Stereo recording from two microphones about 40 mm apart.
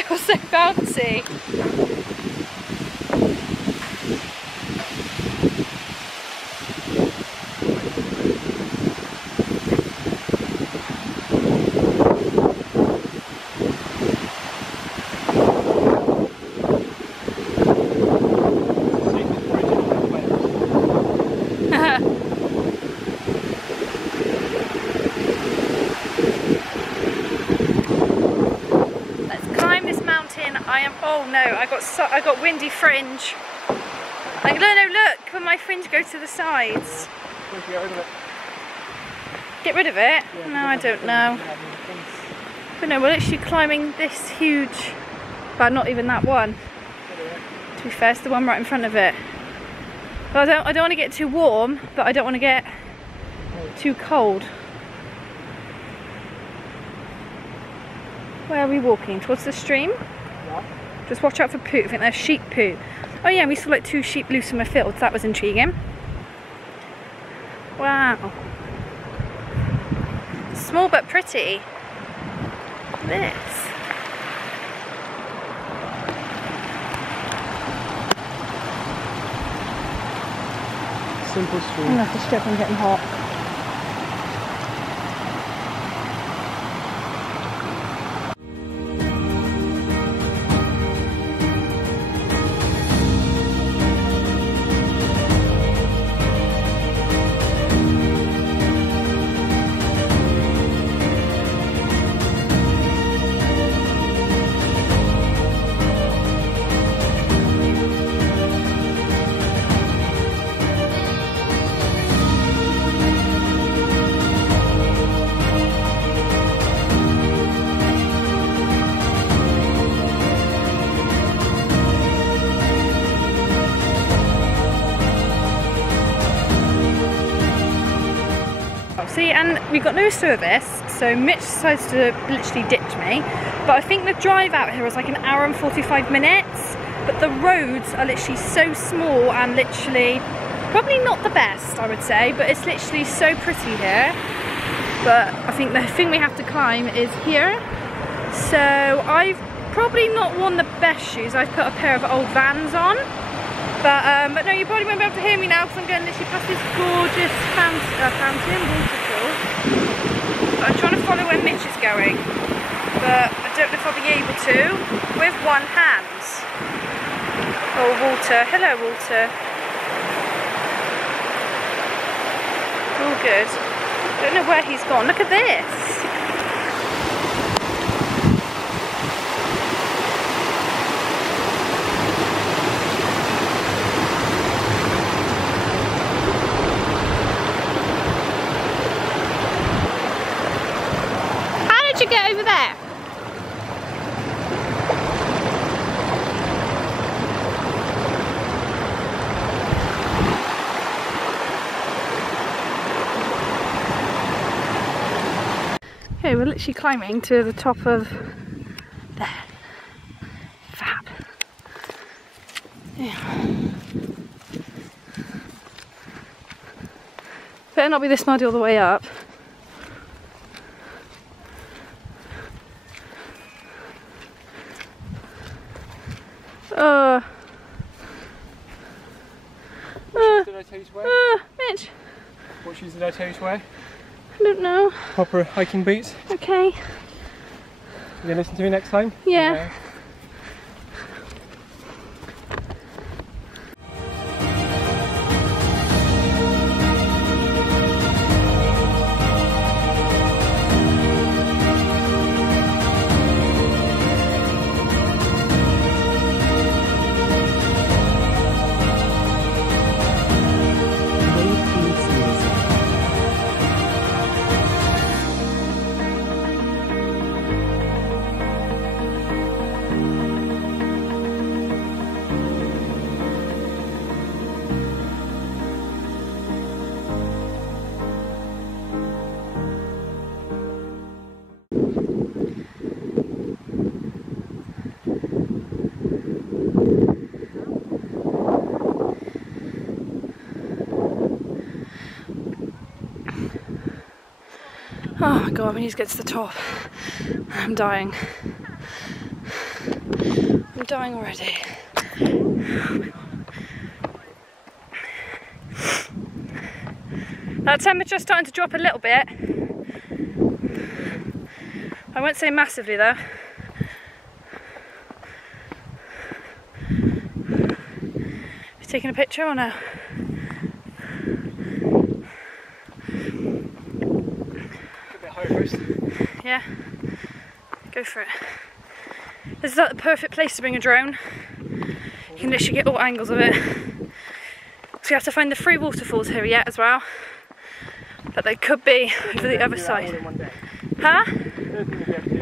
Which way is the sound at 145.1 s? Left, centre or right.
Centre.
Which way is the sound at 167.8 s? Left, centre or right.
Centre.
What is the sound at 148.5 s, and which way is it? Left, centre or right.
Speech, centre.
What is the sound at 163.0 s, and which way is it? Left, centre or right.
Speech, centre.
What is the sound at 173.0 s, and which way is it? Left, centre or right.
Speech, centre.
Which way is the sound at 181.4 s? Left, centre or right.
Centre.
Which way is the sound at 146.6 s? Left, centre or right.
Left.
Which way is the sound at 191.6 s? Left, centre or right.
Centre.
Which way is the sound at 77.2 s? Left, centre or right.
Left.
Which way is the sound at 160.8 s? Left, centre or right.
Centre.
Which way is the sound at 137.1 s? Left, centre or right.
Centre.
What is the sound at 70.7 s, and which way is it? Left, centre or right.
Speech, centre.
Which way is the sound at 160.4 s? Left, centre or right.
Left.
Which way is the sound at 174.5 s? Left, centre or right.
Centre.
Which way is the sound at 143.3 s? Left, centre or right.
Left.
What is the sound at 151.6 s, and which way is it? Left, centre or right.
Speech, left.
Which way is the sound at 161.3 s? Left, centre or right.
Centre.